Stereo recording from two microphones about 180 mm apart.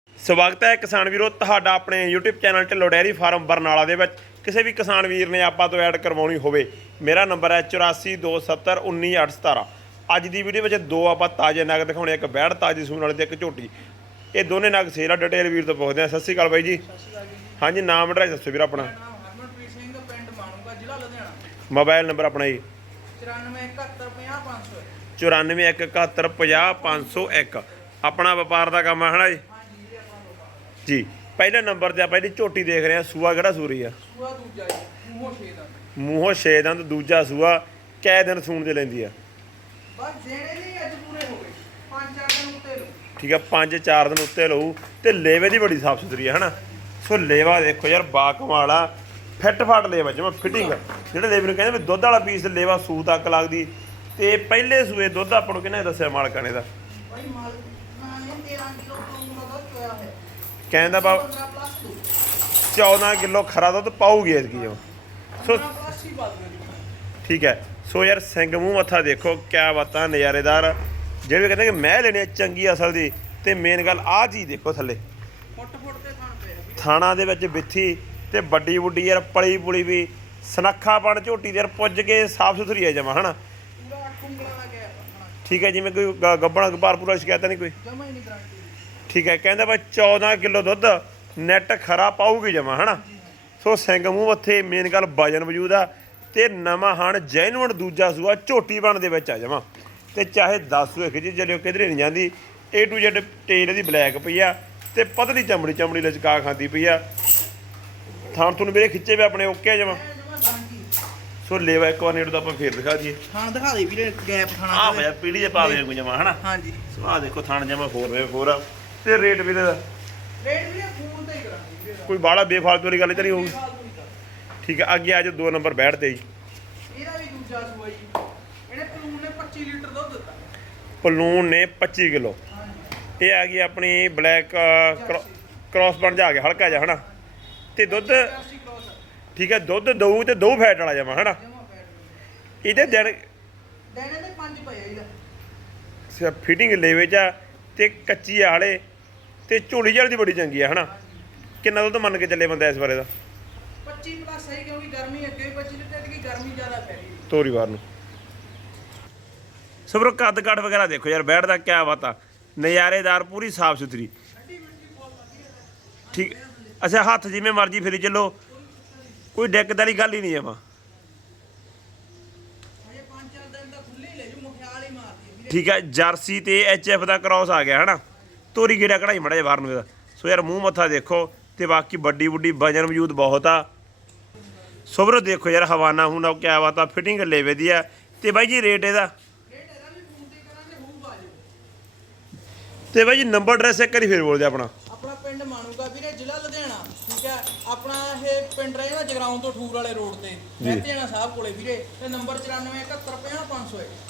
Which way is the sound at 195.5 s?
35° left (ahead or behind).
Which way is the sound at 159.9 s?
5° right (ahead or behind).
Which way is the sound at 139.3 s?
10° left (ahead or behind).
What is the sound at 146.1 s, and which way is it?
A man's voice, 10° left (ahead or behind).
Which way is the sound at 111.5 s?
15° left (ahead or behind).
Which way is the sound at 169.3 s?
Centre (ahead or behind).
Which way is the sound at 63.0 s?
10° left (ahead or behind).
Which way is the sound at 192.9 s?
Centre (ahead or behind).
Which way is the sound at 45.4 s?
10° left (ahead or behind).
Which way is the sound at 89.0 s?
15° left (ahead or behind).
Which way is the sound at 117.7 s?
5° left (ahead or behind).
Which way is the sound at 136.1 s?
15° left (ahead or behind).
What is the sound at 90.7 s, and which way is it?
A man's voice, 10° left (ahead or behind).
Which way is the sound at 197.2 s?
40° left (ahead or behind).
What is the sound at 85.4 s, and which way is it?
A man's voice, 15° left (ahead or behind).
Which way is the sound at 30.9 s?
10° left (ahead or behind).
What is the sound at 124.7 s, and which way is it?
Mantra, 10° left (ahead or behind).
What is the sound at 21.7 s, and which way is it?
A man's voice, 5° left (ahead or behind).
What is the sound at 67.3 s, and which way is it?
A man's voice, 10° left (ahead or behind).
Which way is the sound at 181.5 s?
Centre (ahead or behind).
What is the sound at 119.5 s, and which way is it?
Speech, 5° right (ahead or behind).